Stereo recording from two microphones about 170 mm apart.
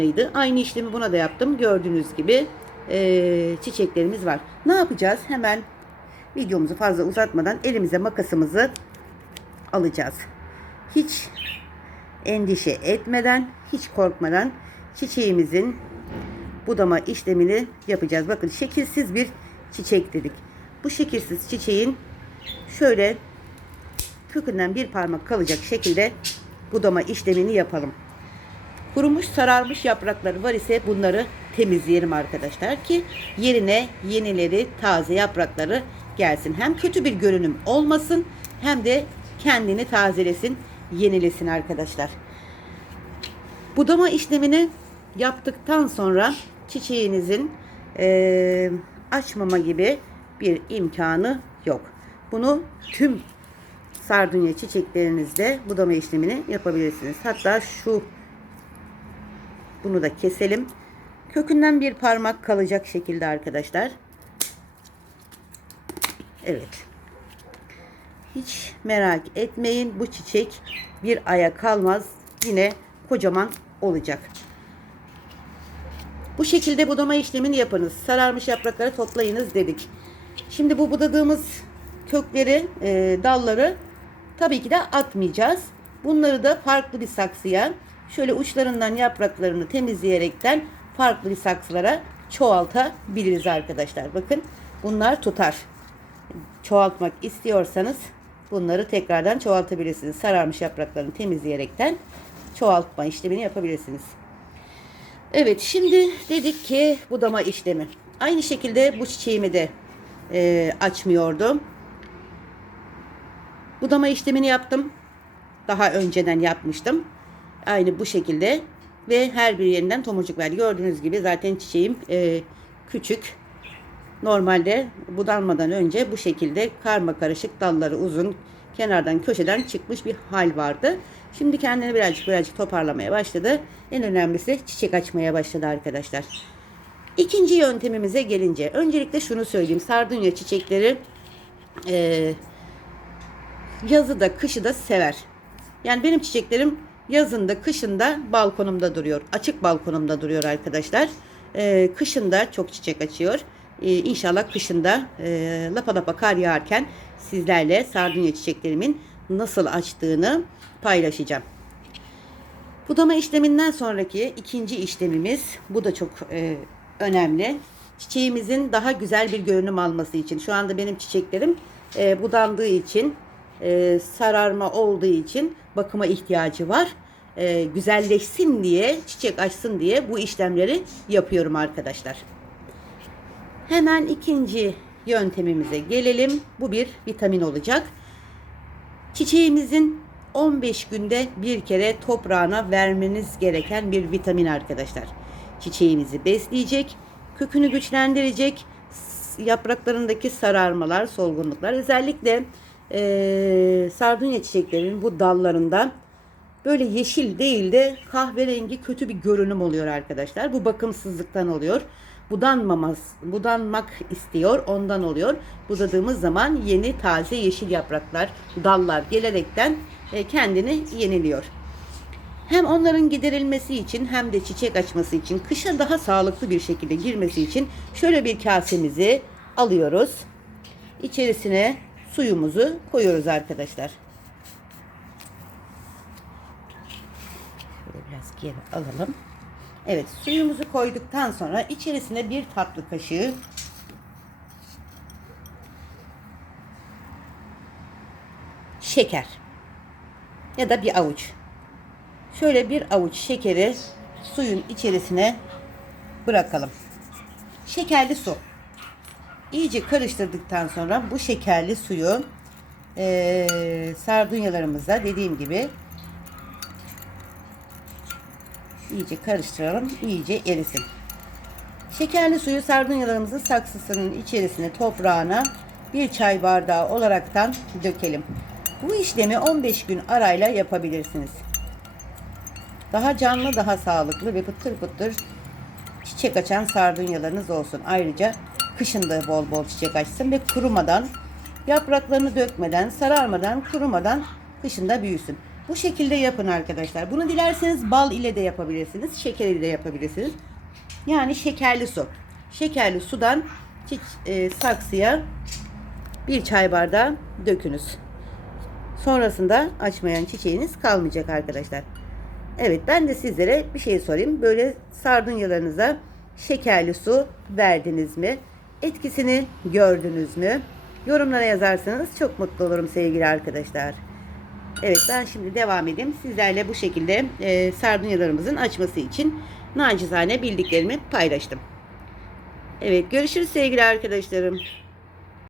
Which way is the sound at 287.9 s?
10° left (ahead or behind).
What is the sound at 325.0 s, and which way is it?
Speech, 15° left (ahead or behind).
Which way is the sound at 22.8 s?
10° left (ahead or behind).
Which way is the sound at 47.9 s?
10° left (ahead or behind).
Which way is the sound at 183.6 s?
10° right (ahead or behind).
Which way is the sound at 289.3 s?
5° right (ahead or behind).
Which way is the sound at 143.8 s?
5° left (ahead or behind).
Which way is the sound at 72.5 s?
Centre (ahead or behind).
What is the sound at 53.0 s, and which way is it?
Speech, centre (ahead or behind).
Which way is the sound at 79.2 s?
15° left (ahead or behind).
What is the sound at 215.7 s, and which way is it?
A woman's voice, 5° left (ahead or behind).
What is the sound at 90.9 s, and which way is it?
A woman's voice, 10° left (ahead or behind).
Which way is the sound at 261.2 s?
Centre (ahead or behind).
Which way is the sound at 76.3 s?
5° left (ahead or behind).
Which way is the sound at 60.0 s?
15° left (ahead or behind).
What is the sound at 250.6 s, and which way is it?
A woman's voice, 5° left (ahead or behind).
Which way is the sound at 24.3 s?
5° left (ahead or behind).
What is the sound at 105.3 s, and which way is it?
Speech, centre (ahead or behind).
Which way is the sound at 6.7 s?
20° left (ahead or behind).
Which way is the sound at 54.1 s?
15° left (ahead or behind).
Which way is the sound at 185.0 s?
Centre (ahead or behind).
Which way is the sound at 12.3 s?
20° left (ahead or behind).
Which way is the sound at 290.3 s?
10° left (ahead or behind).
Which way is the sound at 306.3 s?
20° left (ahead or behind).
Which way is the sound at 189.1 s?
Centre (ahead or behind).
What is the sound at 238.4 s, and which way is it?
A woman's voice, 5° left (ahead or behind).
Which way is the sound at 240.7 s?
10° left (ahead or behind).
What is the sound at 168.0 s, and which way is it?
Speech, 5° left (ahead or behind).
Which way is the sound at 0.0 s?
5° left (ahead or behind).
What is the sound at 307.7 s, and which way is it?
Speech, 35° left (ahead or behind).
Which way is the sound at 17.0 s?
20° left (ahead or behind).